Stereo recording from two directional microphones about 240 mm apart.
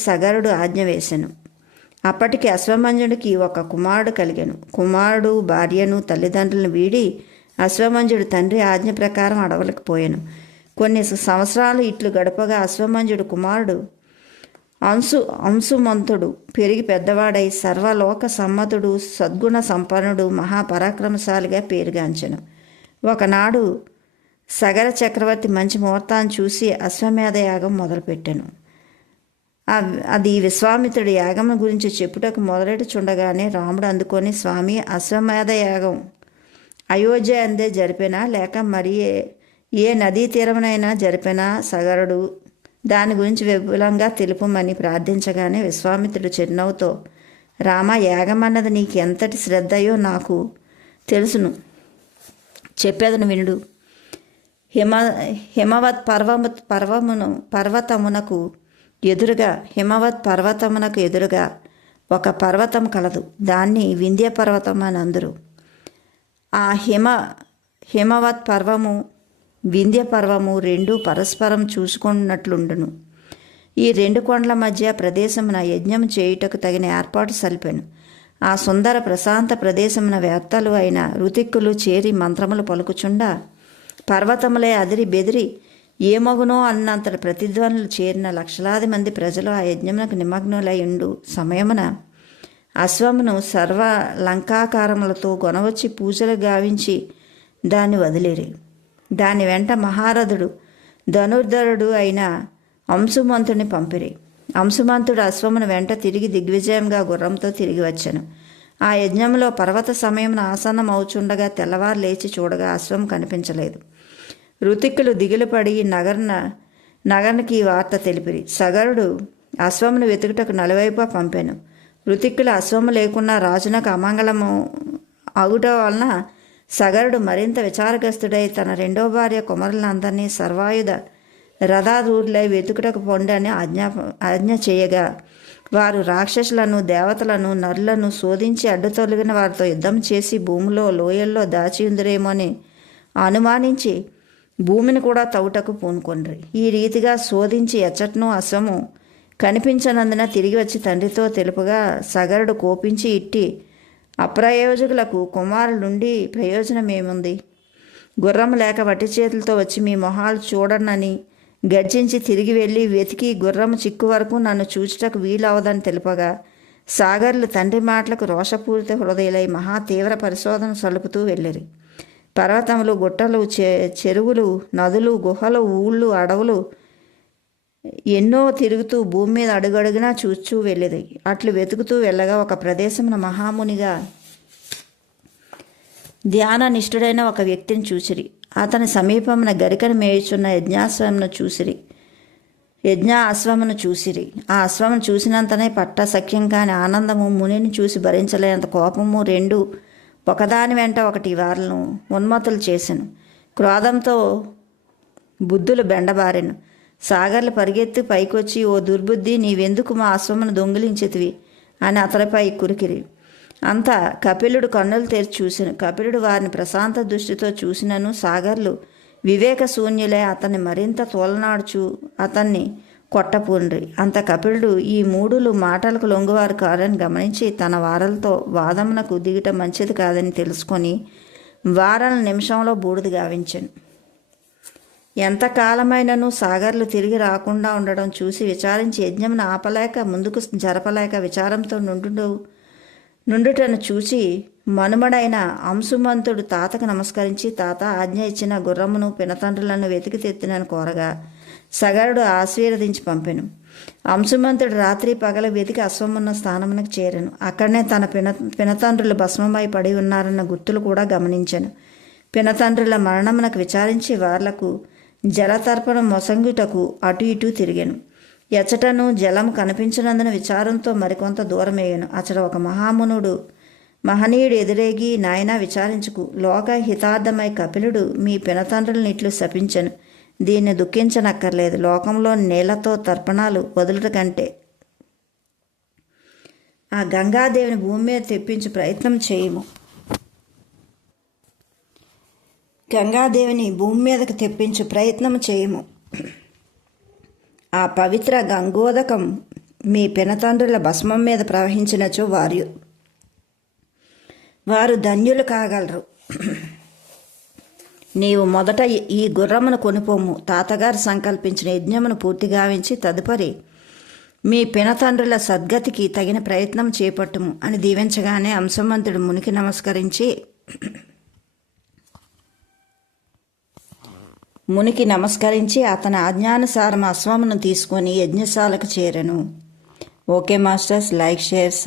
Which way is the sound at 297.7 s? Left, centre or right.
Left.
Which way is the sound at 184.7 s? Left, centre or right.
Left.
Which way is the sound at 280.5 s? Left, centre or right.
Left.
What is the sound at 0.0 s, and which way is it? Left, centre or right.
A woman's voice, left.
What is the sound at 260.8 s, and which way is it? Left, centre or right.
Speech, left.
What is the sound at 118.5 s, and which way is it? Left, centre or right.
A woman's voice, left.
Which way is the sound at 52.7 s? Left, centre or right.
Left.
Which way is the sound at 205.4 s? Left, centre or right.
Left.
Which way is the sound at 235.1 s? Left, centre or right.
Left.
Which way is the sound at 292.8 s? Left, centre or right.
Left.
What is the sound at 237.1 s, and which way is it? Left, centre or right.
A woman's voice, left.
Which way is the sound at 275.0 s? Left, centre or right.
Left.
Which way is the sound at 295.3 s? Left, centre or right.
Centre.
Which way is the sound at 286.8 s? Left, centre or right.
Left.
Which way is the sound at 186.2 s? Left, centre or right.
Left.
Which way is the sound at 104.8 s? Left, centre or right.
Left.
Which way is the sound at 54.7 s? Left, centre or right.
Left.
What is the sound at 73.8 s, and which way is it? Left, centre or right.
Speech, left.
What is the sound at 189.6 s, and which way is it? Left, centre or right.
Speech, left.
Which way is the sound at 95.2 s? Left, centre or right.
Left.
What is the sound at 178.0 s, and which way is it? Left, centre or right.
Speech, left.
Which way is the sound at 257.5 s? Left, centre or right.
Left.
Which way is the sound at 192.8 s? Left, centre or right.
Left.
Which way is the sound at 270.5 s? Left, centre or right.
Left.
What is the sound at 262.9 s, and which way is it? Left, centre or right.
Speech, left.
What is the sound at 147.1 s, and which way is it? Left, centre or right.
A woman's voice, left.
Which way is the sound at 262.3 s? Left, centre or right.
Left.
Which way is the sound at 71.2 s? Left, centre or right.
Left.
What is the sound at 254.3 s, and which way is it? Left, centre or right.
A woman's voice, left.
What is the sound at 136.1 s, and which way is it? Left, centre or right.
A woman's voice, left.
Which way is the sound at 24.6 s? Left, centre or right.
Left.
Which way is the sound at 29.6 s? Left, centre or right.
Left.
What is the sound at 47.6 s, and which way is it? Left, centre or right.
A woman's voice, left.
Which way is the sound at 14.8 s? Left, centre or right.
Left.